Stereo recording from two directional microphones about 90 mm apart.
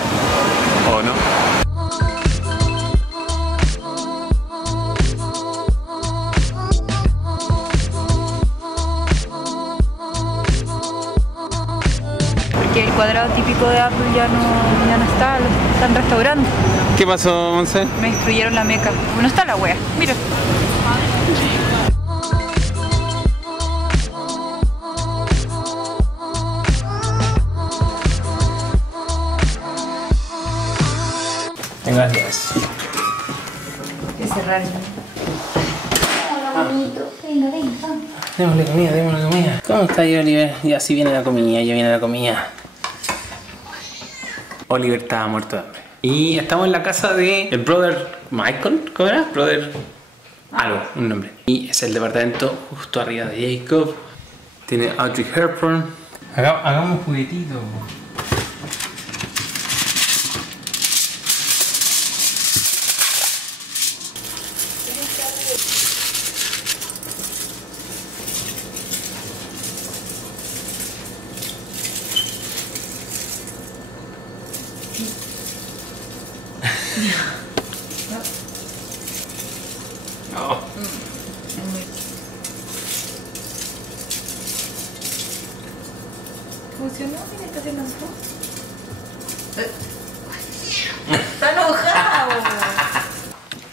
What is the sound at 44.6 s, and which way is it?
Speech, 25° right (ahead or behind).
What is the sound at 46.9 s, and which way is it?
A man's voice, 10° right (ahead or behind).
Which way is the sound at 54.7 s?
30° right (ahead or behind).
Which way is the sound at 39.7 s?
Centre (ahead or behind).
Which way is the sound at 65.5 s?
Centre (ahead or behind).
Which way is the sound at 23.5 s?
Centre (ahead or behind).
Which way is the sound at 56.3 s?
15° right (ahead or behind).